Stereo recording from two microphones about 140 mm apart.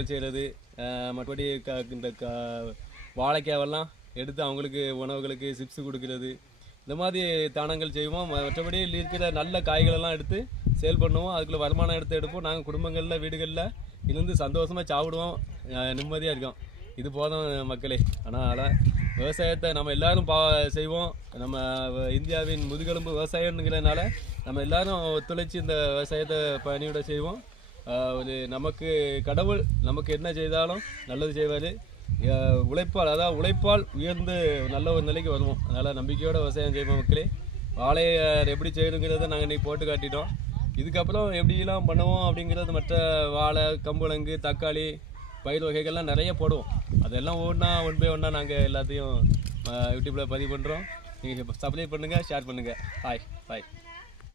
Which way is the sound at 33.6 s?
45° right (ahead or behind).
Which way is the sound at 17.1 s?
5° right (ahead or behind).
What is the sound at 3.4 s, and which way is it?
Speech, 45° right (ahead or behind).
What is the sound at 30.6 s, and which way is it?
Speech, 45° right (ahead or behind).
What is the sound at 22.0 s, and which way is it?
Speech, 40° right (ahead or behind).